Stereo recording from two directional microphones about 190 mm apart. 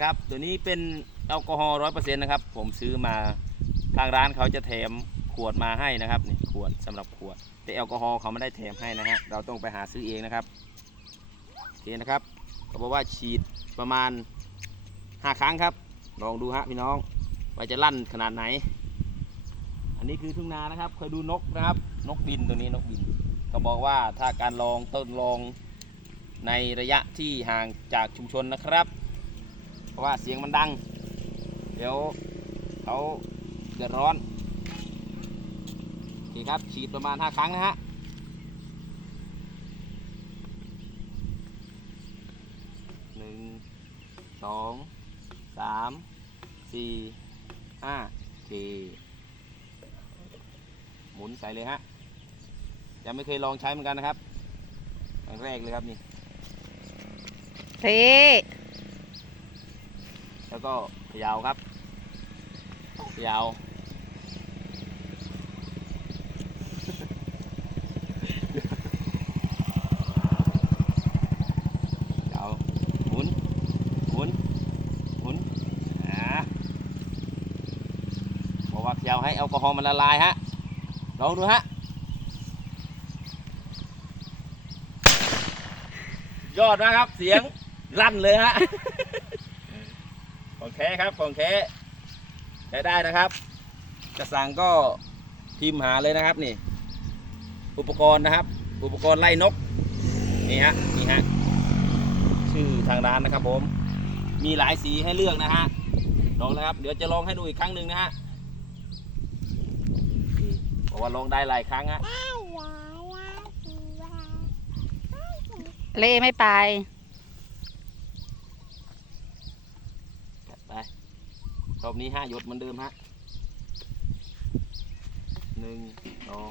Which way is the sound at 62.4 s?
55° right (ahead or behind).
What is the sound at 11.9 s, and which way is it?
Speech, 20° right (ahead or behind).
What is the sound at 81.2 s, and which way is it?
Speech, 20° right (ahead or behind).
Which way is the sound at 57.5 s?
15° right (ahead or behind).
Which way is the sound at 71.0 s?
40° left (ahead or behind).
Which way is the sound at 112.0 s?
Centre (ahead or behind).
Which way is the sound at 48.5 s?
20° right (ahead or behind).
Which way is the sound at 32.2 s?
40° left (ahead or behind).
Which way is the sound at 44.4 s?
15° right (ahead or behind).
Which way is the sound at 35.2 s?
30° right (ahead or behind).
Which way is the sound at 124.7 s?
45° right (ahead or behind).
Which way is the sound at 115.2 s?
15° right (ahead or behind).